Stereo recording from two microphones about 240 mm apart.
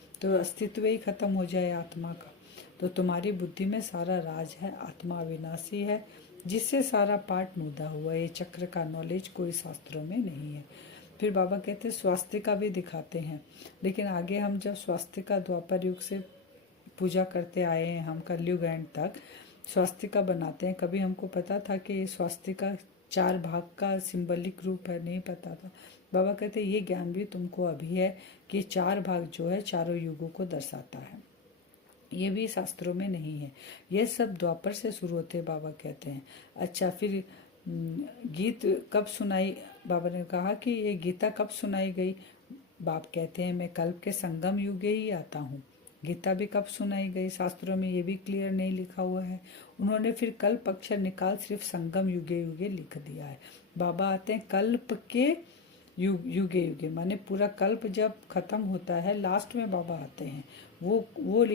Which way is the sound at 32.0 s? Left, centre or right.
Left.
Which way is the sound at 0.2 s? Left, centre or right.
Left.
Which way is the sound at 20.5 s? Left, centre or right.
Left.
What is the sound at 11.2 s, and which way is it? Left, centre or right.
Speech, left.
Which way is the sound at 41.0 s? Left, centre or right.
Left.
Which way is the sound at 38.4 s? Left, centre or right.
Left.